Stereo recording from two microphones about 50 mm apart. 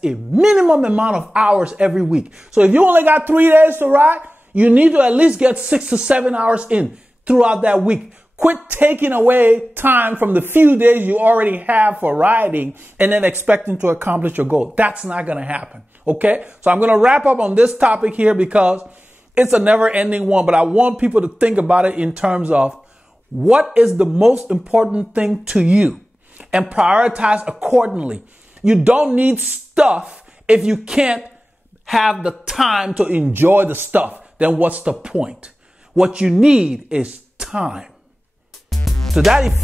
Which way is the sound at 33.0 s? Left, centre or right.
Right.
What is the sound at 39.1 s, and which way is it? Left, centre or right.
Speech, centre.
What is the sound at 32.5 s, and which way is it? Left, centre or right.
Speech, centre.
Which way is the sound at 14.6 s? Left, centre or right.
Right.